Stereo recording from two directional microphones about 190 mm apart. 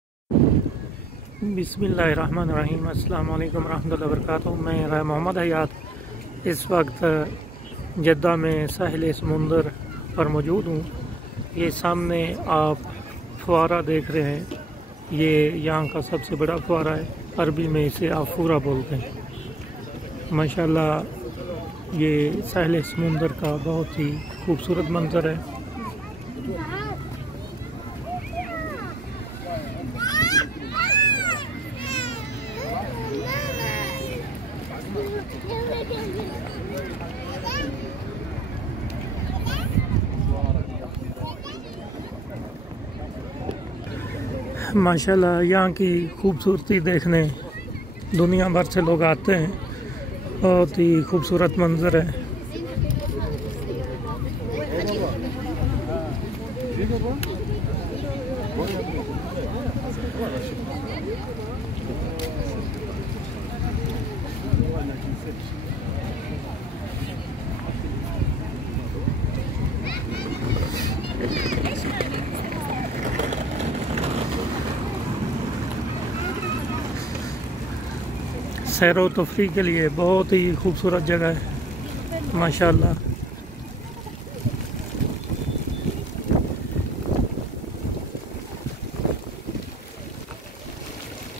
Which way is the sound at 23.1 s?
5° left (ahead or behind).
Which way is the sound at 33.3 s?
40° left (ahead or behind).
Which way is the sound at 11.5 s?
5° left (ahead or behind).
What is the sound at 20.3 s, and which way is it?
Speech, 10° left (ahead or behind).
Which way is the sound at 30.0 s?
20° left (ahead or behind).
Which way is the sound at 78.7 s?
15° left (ahead or behind).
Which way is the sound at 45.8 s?
20° left (ahead or behind).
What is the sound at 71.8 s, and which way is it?
Vehicle, 40° right (ahead or behind).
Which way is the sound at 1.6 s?
10° left (ahead or behind).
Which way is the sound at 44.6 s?
15° left (ahead or behind).